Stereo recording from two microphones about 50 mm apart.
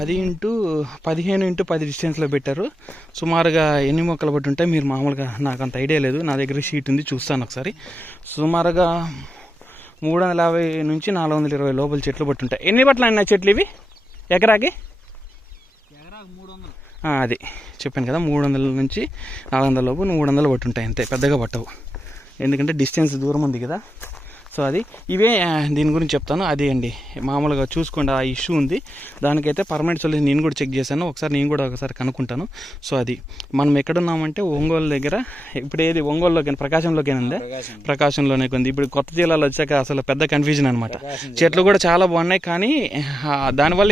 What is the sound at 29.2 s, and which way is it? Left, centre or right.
Speech, left.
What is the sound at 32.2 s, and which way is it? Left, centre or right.
Speech, centre.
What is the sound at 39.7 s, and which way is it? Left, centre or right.
Speech, centre.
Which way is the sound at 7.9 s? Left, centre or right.
Left.